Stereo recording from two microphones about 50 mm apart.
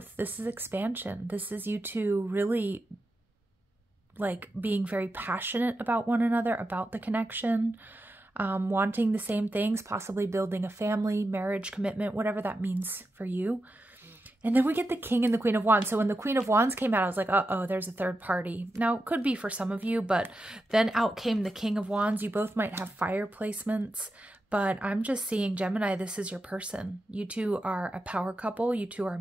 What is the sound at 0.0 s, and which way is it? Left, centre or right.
Speech, right.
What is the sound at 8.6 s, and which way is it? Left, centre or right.
Speech, right.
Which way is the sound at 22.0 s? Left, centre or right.
Right.